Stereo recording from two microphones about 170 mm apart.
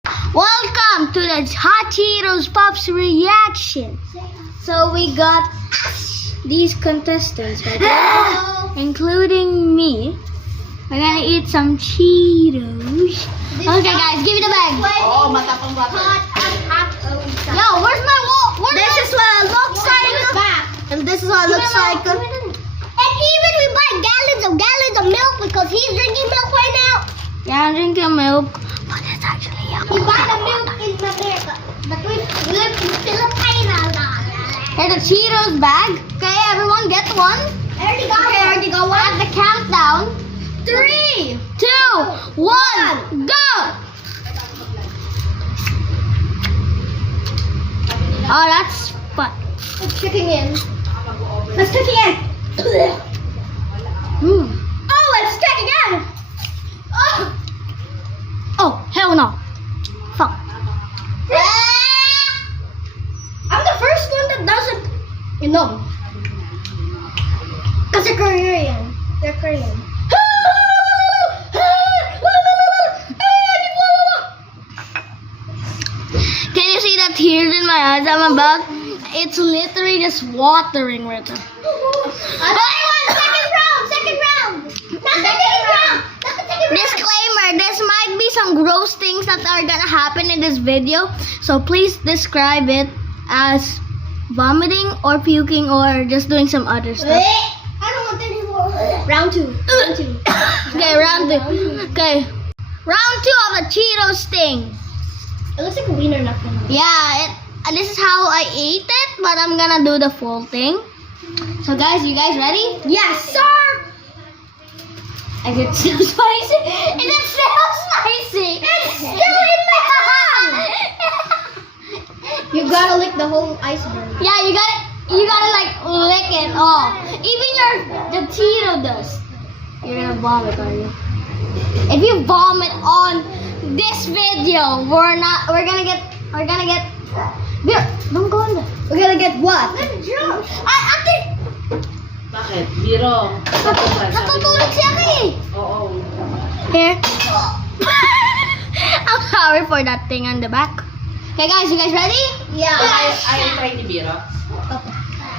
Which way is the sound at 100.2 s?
5° left (ahead or behind).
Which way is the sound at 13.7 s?
10° left (ahead or behind).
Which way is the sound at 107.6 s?
5° left (ahead or behind).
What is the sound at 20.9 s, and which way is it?
A woman's voice, 10° right (ahead or behind).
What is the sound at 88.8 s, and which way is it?
A woman's voice, 10° right (ahead or behind).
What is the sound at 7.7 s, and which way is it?
Child singing, 10° left (ahead or behind).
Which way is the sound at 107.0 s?
15° left (ahead or behind).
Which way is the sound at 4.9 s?
15° left (ahead or behind).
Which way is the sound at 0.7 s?
5° left (ahead or behind).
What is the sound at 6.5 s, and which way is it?
Child singing, 25° left (ahead or behind).